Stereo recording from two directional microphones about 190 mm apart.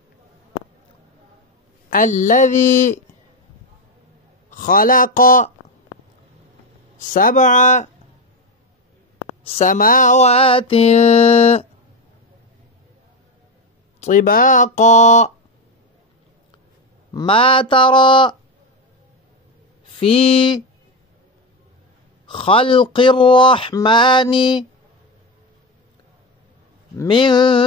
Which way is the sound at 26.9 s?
25° left (ahead or behind).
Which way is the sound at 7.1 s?
45° left (ahead or behind).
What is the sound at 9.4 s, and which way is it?
Speech, 35° left (ahead or behind).